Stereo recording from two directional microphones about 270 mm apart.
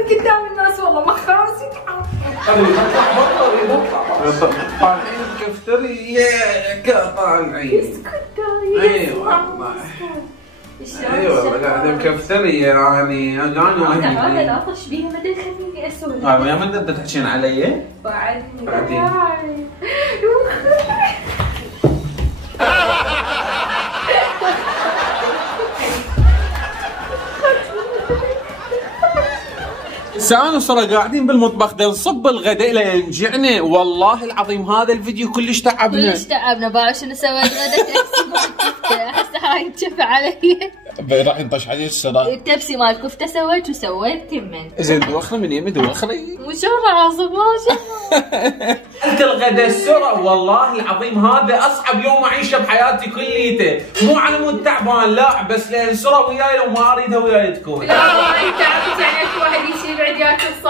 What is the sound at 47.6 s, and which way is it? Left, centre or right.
Speech, centre.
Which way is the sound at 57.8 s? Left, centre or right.
Centre.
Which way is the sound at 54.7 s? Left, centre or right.
Centre.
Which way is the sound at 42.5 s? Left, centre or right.
Centre.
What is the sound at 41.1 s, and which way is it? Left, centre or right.
A man's voice, left.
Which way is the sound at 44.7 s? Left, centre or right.
Centre.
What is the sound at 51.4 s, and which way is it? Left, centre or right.
Speech, centre.